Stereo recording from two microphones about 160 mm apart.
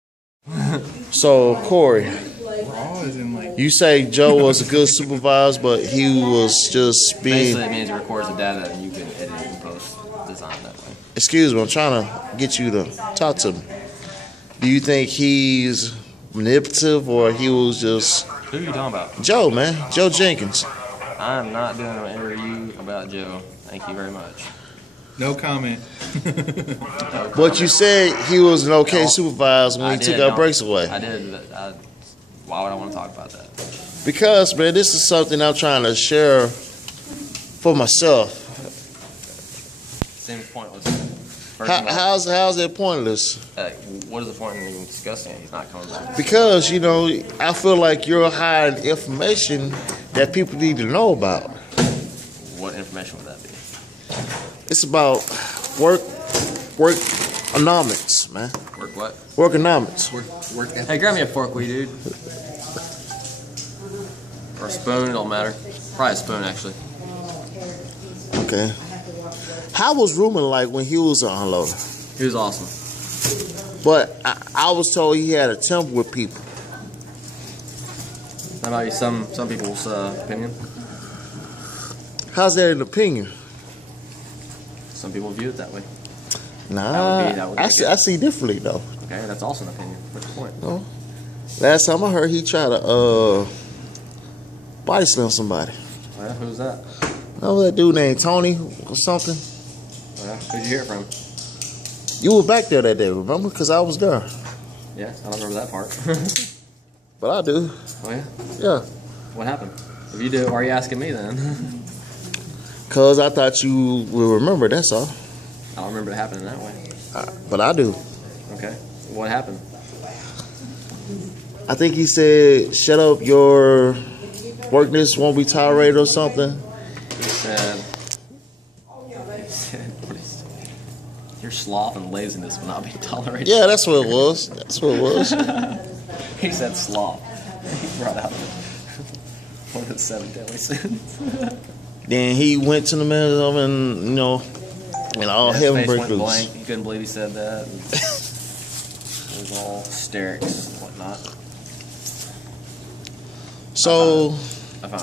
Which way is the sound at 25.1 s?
50° right (ahead or behind).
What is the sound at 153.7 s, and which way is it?
Speech, centre (ahead or behind).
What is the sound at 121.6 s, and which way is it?
Speech, 15° left (ahead or behind).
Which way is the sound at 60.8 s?
10° left (ahead or behind).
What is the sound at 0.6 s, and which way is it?
Speech, 10° right (ahead or behind).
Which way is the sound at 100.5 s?
45° right (ahead or behind).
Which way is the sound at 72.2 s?
5° right (ahead or behind).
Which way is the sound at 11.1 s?
Centre (ahead or behind).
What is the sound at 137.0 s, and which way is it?
Speech, 15° left (ahead or behind).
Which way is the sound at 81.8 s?
10° left (ahead or behind).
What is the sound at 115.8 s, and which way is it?
A man's voice, centre (ahead or behind).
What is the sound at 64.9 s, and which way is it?
A man's voice, 10° left (ahead or behind).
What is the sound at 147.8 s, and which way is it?
Speech, 5° left (ahead or behind).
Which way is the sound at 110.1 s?
5° left (ahead or behind).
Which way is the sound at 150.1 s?
5° right (ahead or behind).